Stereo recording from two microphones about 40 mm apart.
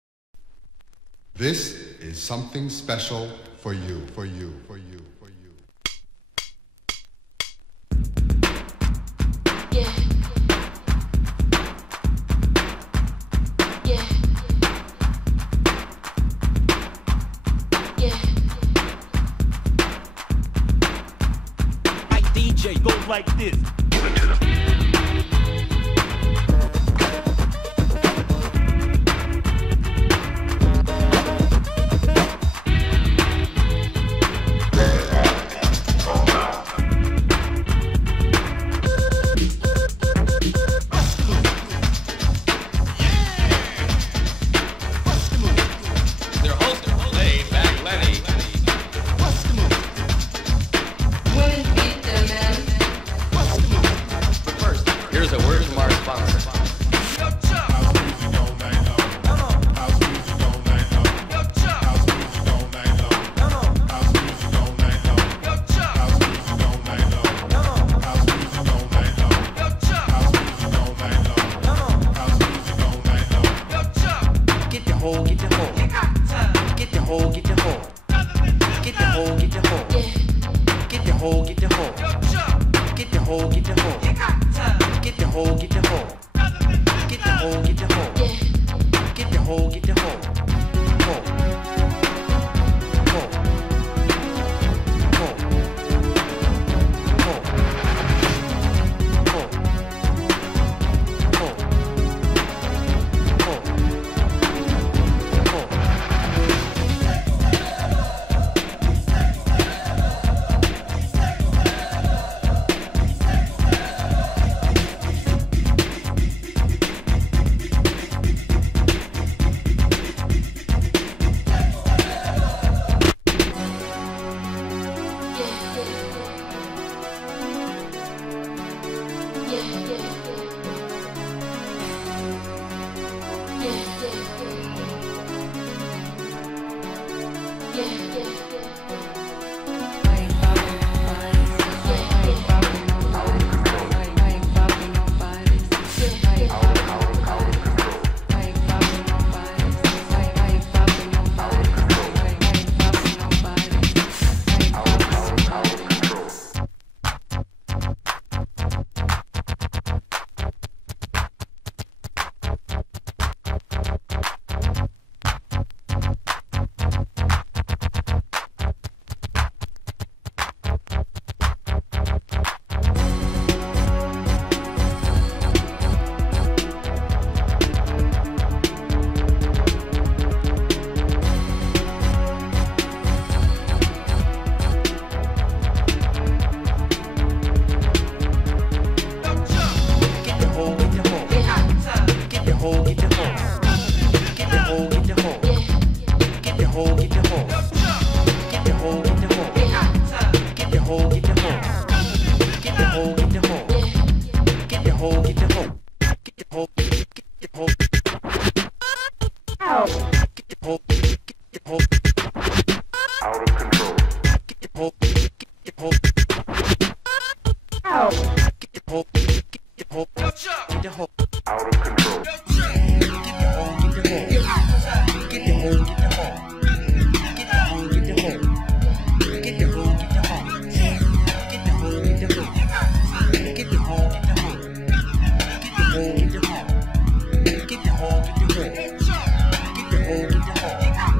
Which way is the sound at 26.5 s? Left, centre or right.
Right.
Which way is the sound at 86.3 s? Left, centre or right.
Right.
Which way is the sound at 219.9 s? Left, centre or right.
Right.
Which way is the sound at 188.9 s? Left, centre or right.
Right.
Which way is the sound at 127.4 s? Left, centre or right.
Right.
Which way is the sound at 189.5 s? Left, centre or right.
Centre.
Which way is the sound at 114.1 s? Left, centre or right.
Centre.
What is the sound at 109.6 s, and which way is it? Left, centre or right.
Music, right.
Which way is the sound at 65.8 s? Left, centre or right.
Right.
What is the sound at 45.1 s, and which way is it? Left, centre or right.
Music, centre.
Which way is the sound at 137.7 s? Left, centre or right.
Right.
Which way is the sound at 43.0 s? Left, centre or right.
Centre.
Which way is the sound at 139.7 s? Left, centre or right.
Centre.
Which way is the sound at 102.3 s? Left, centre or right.
Right.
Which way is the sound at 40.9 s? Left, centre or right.
Centre.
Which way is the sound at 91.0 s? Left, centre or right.
Right.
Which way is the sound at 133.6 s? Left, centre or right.
Right.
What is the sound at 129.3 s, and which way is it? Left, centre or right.
Music, right.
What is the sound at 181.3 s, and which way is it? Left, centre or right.
Music, right.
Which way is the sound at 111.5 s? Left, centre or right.
Right.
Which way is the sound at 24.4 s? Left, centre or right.
Centre.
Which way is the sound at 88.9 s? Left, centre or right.
Right.